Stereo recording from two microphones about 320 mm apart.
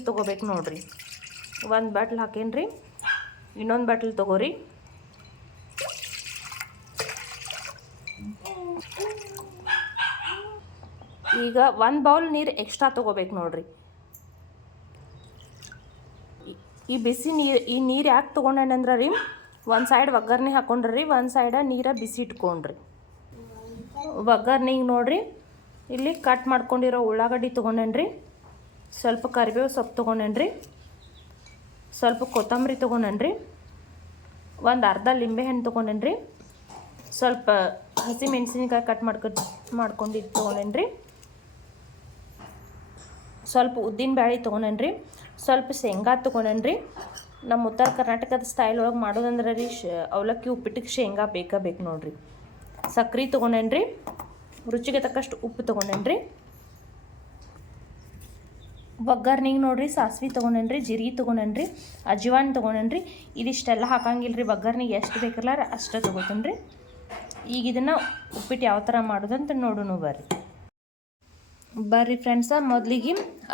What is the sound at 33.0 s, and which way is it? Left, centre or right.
A woman's voice, left.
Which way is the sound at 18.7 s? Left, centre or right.
Left.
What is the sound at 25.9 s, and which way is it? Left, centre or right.
A woman's voice, left.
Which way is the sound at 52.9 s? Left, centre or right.
Centre.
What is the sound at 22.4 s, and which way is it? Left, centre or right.
Speech, left.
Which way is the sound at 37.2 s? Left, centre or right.
Left.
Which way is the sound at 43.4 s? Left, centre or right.
Centre.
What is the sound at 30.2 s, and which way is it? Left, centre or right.
A woman's voice, left.